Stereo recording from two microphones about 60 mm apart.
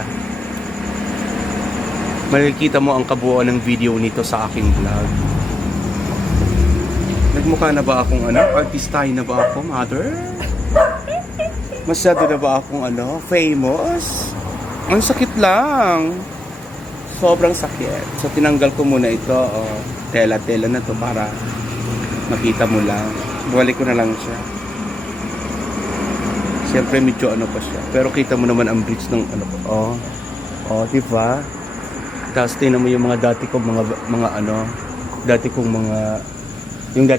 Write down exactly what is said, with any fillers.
makikita mo ang kabuuan ng video nito sa aking vlog. Nagmukha na ba akong ano? Artistay na ba ako, mother? Masyado na ba akong ano? Famous? Ang sakit lang. Sobrang sakit. So tinanggal ko muna ito. Oh, tela-tela na to para makita mo lang. Balik ko na lang siya. Siyempre medyo ano pa siya. Pero kita mo naman ang bridge ng ano ko. Oh. Oh, diba? Tapos tingnan mo yung mga dati kong mga mga ano, dati kong mga yung dati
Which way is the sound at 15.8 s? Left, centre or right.
Left.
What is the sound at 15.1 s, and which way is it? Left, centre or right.
Speech, centre.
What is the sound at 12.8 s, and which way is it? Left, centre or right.
Speech, left.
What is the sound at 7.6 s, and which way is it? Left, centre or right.
A man's voice, right.